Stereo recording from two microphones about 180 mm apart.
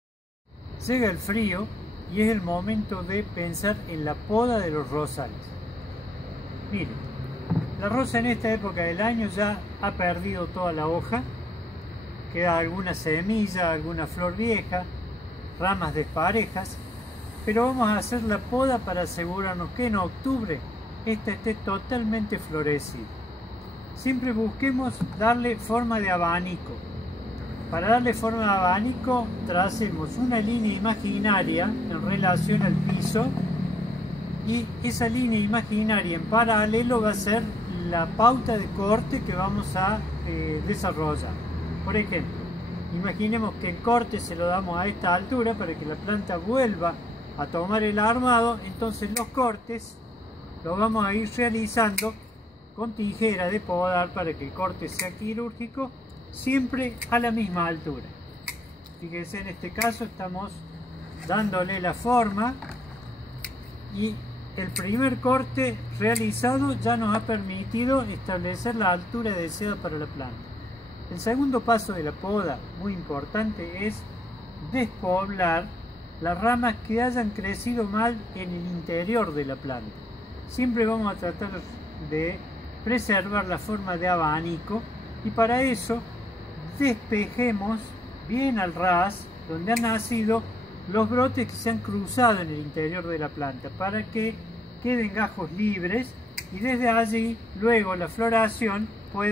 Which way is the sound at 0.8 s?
20° left (ahead or behind).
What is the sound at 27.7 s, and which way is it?
Speech, 15° left (ahead or behind).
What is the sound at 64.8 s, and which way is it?
Speech, 20° left (ahead or behind).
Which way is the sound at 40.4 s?
20° left (ahead or behind).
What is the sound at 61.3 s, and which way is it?
Speech, 20° left (ahead or behind).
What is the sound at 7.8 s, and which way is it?
Speech, 15° left (ahead or behind).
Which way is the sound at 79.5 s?
20° left (ahead or behind).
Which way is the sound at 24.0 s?
15° left (ahead or behind).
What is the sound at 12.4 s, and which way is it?
Speech, 20° left (ahead or behind).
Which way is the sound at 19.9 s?
20° left (ahead or behind).